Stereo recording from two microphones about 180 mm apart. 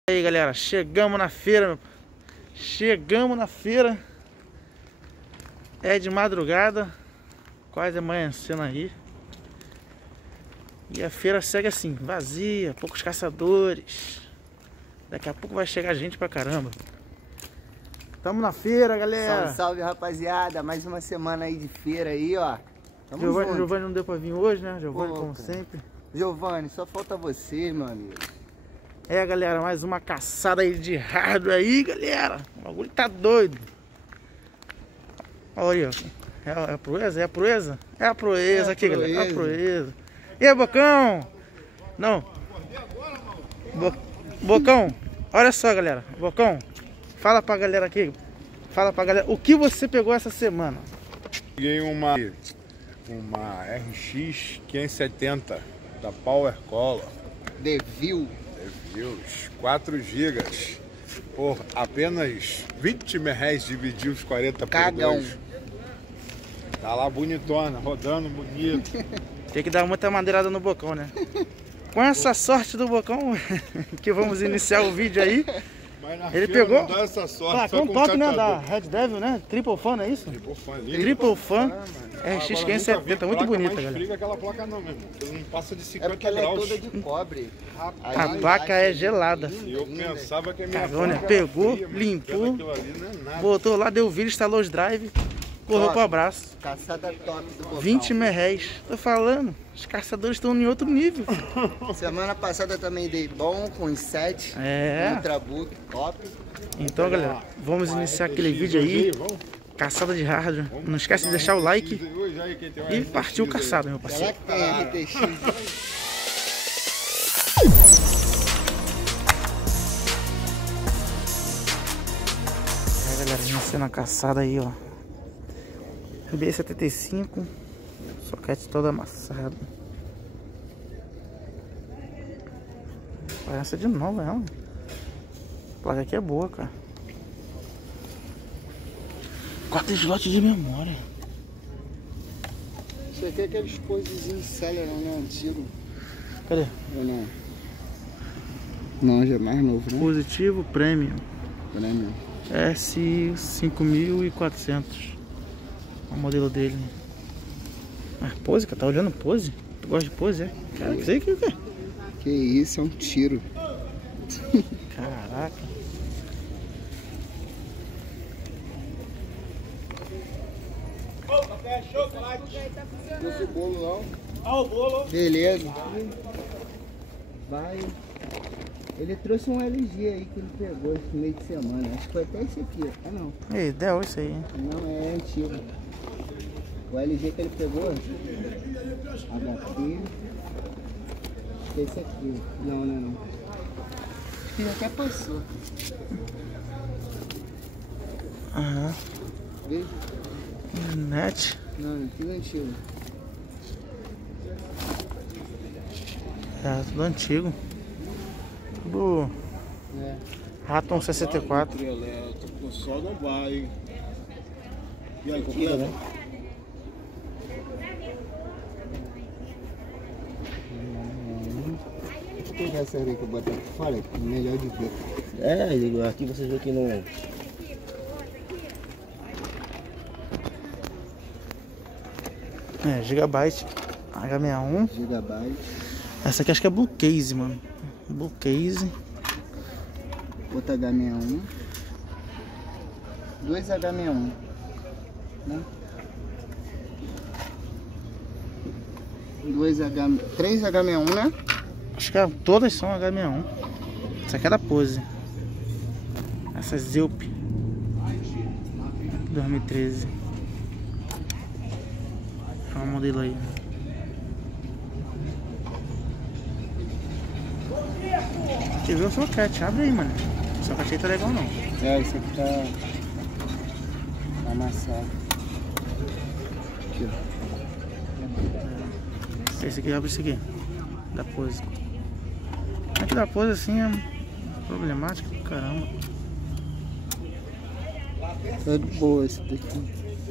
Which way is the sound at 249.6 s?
5° right (ahead or behind).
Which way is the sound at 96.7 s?
10° left (ahead or behind).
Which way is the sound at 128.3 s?
10° left (ahead or behind).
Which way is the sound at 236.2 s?
30° left (ahead or behind).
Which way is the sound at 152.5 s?
15° left (ahead or behind).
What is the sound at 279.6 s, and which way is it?
Speech, 10° left (ahead or behind).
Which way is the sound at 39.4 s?
15° left (ahead or behind).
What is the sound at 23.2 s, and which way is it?
Speech, 10° left (ahead or behind).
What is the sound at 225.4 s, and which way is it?
Speech, 10° right (ahead or behind).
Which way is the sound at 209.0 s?
10° left (ahead or behind).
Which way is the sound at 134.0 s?
10° left (ahead or behind).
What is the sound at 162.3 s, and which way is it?
Speech, 55° left (ahead or behind).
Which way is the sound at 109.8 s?
Centre (ahead or behind).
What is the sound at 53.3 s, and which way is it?
Speech, 5° left (ahead or behind).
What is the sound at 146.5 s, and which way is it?
Speech, 25° left (ahead or behind).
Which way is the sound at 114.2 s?
50° left (ahead or behind).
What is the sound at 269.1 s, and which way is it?
Speech, 15° left (ahead or behind).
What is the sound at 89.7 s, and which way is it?
Speech, 30° left (ahead or behind).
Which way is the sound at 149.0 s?
75° left (ahead or behind).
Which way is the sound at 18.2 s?
15° left (ahead or behind).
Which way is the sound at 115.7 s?
Centre (ahead or behind).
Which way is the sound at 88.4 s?
Centre (ahead or behind).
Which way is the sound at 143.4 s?
50° left (ahead or behind).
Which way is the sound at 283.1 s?
15° left (ahead or behind).